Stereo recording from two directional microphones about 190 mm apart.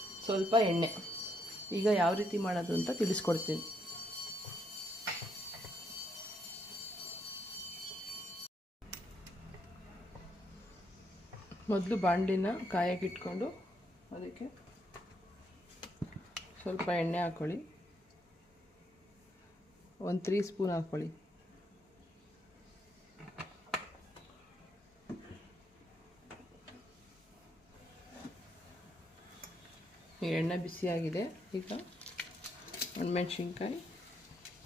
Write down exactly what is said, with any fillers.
ಸ್ವಲ್ಪ ಎಣ್ಣೆ. ಈಗ ಯಾವ ರೀತಿ ಮಾಡೋದು ಅಂತ ತಿಳಿಸ್ಕೊಡ್ತೀನಿ. ಮೊದಲು ಬಾಣಲಿನ ಕಾಯಕ್ಕೆ ಇಟ್ಕೊಂಡು ಅದಕ್ಕೆ ಸ್ವಲ್ಪ ಎಣ್ಣೆ ಹಾಕ್ಕೊಳ್ಳಿ. ಒಂದು ತ್ರೀ ಸ್ಪೂನ್ ಹಾಕ್ಕೊಳ್ಳಿ. ಈಗ ಎಣ್ಣೆ ಬಿಸಿಯಾಗಿದೆ. ಈಗ ಒಣಮೆಣಸಿನ್ಕಾಯಿ,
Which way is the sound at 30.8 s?
15° left (ahead or behind).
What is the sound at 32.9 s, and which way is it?
Speech, 35° left (ahead or behind).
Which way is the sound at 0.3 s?
25° right (ahead or behind).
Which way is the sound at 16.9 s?
5° left (ahead or behind).